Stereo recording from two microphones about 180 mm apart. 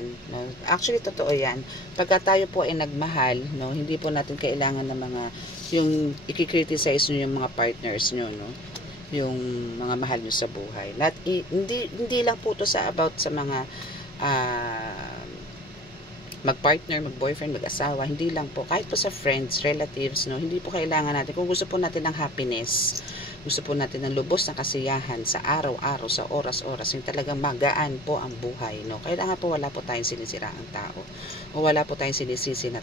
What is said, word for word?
No? Actually, totoo yan. Pagka tayo po ay nagmahal, no, hindi po natin kailangan ng mga, yung i-criticize nyo yung mga partners nyo, no, yung mga mahal nyo sa buhay. Not, i, hindi, hindi lang po to sa about sa mga uh, mag-partner, mag-boyfriend, mag-asawa, hindi lang po. Kahit po sa friends, relatives, no, hindi po kailangan natin. Kung gusto po natin ng happiness, gusto po natin ng lubos na kasiyahan sa araw-araw, sa oras-oras, yung talagang magaan po ang buhay, no? Kailangan po wala po tayong sinisiraang tao o wala po tayong sinisisi na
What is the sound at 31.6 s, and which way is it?
Speech, 30° left (ahead or behind).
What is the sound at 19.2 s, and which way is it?
A woman's voice, 30° left (ahead or behind).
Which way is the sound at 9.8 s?
25° left (ahead or behind).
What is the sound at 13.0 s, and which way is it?
Speech, 55° left (ahead or behind).